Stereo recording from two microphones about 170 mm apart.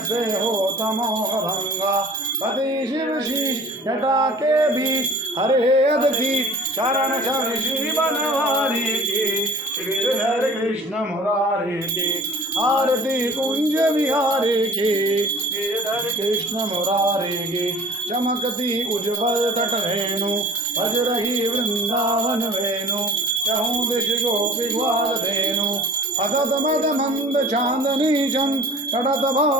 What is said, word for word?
हो तमोभंगा पति शिव शीश जटा के बीच हरे अध की चरण छवि श्री बनवारी की श्रीधर कृष्ण मुरारी की आरती कुंज विहारी की श्रीधर कृष्ण मुरारी की चमकती उज्ज्वल तट रेणु भज रही वृंदावन वेणु चहु दिश गोपी ग्वाल धेनु अदत मद मंद चांदनी चम कड़त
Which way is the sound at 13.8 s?
10° right (ahead or behind).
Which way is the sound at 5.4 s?
30° right (ahead or behind).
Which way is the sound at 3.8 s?
25° right (ahead or behind).